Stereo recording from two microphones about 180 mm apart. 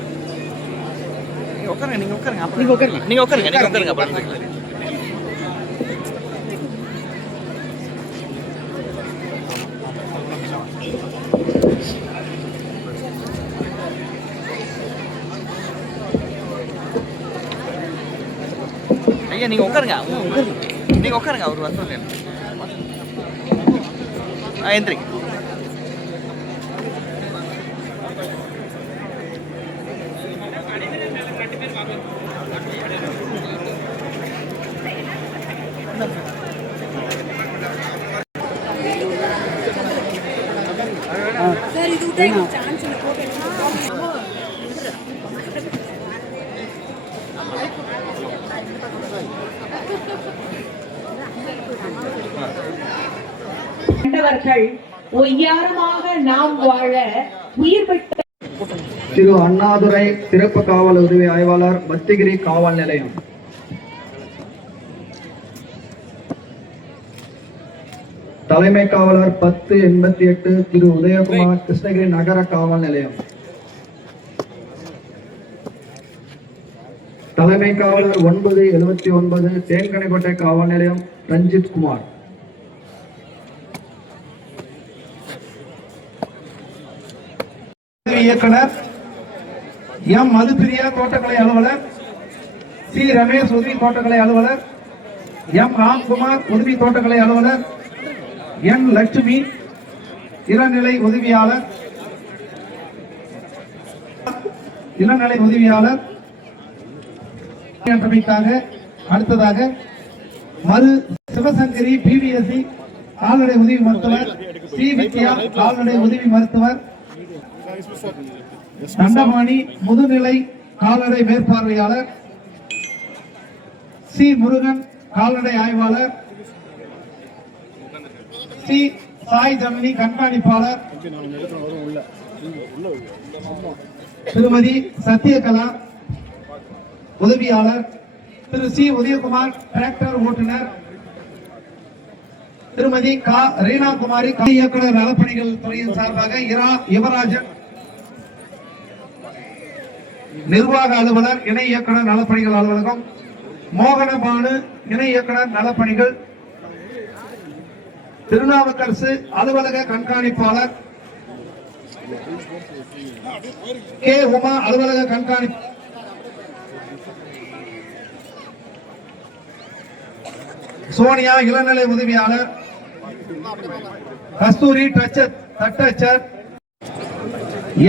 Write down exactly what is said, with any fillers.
உட்காருங்க, நீங்க உட்காருங்க, நீங்க உட்காருங்க, நீங்க உட்காருங்க, நீங்க உட்காருங்க பாருங்க. ஐயா நீங்க உட்காருங்க, நீங்க உட்காருங்க, அவர் வந்து எந்திரிங்க. ஒய்யாரமாக நாம் வாழ உயிர் பெற்ற திரு அண்ணாதுரை சிறப்பு காவல் உதவி ஆய்வாளர், பத்திகிரி காவல் நிலையம். தலைமை காவலர் பத்து எண்பத்தி எட்டு திரு உதயகுமார், கிருஷ்ணகிரி நகர காவல் நிலையம். தலைமை காவலர் ஒன்பது எழுபத்தி ஒன்பது தேன்கனிக்கோட்டை காவல் நிலையம், ரஞ்சித் குமார். இயக்குனர் எம் மதுப்பிரியா தோட்டக்கலை அலுவலர், சி ரமேஷ் உதவி தோட்டக்கலை அலுவலர், எம் ராம்குமார் உதவி தோட்டக்கலை அலுவலர், என் லட்சுமி இளநிலை உதவியாளர், இளநிலை உதவியாளர். அடுத்ததாக மது சிவசங்கரி பிபிஎஸ்சி கால்நடை உதவி மருத்துவர், சி வித்யா கால்நடை உதவி மருத்துவர், தண்டபாணி முதுநிலை கால்நடை மேற்பார்வையாளர், சி முருகன் கால்நடை ஆய்வாளர், சி சாய் ஜமினி கண்காணிப்பாளர், திருமதி சத்யகலா உதவியாளர், திரு சி உதயகுமார் டிராக்டர் ஓட்டுநர், திருமதி கா ரீனா குமாரி இயக்குனர் நலப்பணிகள் துறையின் சார்பாக இரா யுவராஜன் நிர்வாக அலுவலர் இணை இயக்குனர் நலப்பணிகள் அலுவலகம், மோகனபானு இணை இயக்குனர் நலப்பணிகள், திருநாவுக்கரசு அலுவலக கண்காணிப்பாளர், கே உமா அலுவலக கண்காணிப்பாளர், சோனியா இளநிலை உதவியாளர், கஸ்தூரி தட்டச்சர்,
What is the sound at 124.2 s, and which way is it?
A man's voice, 70° left (ahead or behind).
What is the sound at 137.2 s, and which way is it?
A man's voice, 75° left (ahead or behind).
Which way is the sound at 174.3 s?
85° left.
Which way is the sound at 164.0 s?
85° left.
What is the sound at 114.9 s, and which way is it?
A man's voice, 65° right (ahead or behind).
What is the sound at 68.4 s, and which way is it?
A man's voice, 65° left (ahead or behind).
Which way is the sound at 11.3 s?
25° left (ahead or behind).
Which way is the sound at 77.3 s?
60° left (ahead or behind).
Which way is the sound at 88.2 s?
75° left (ahead or behind).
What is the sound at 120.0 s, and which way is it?
A man's voice, 75° left (ahead or behind).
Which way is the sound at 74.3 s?
20° right (ahead or behind).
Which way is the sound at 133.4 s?
65° right (ahead or behind).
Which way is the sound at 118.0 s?
55° right (ahead or behind).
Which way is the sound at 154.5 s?
70° left (ahead or behind).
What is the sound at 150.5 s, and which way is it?
A man's voice, 80° left.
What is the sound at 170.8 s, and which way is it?
A man's voice, 90° left.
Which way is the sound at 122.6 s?
35° left (ahead or behind).